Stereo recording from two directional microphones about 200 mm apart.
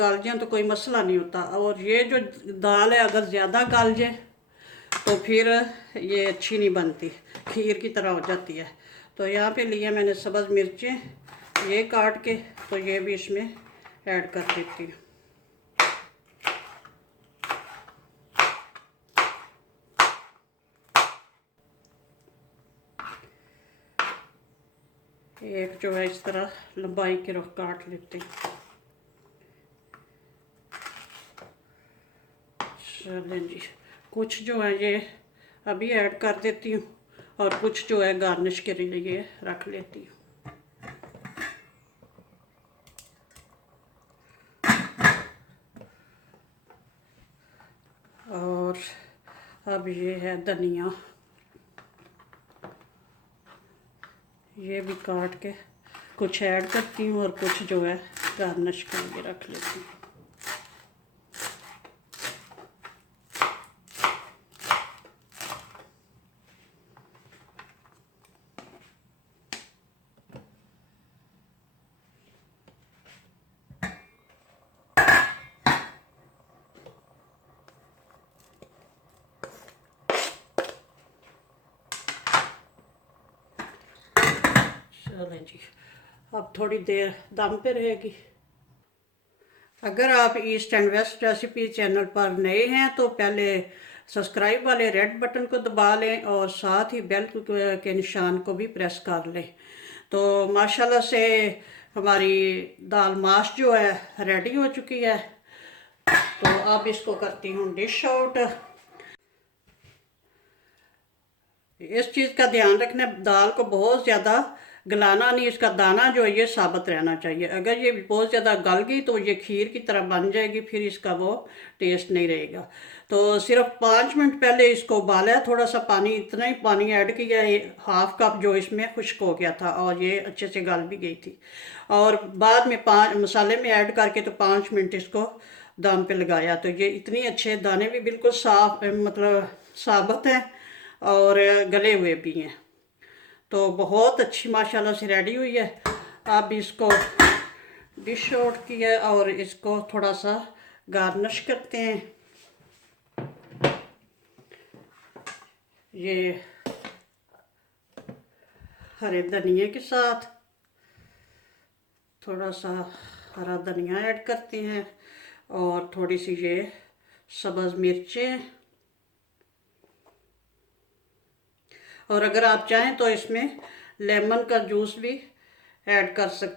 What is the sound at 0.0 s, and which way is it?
Speech, 55° left (ahead or behind).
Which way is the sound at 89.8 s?
50° left (ahead or behind).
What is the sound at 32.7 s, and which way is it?
Speech, 50° left (ahead or behind).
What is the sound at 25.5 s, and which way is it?
Speech, 50° left (ahead or behind).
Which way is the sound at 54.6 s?
45° left (ahead or behind).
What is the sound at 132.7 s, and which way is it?
Speech, 50° left (ahead or behind).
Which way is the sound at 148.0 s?
55° left (ahead or behind).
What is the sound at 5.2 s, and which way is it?
Speech, 55° left (ahead or behind).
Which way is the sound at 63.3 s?
Centre (ahead or behind).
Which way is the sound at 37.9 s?
55° left (ahead or behind).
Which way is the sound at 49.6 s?
45° left (ahead or behind).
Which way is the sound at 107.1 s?
40° left (ahead or behind).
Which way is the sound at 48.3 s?
45° left (ahead or behind).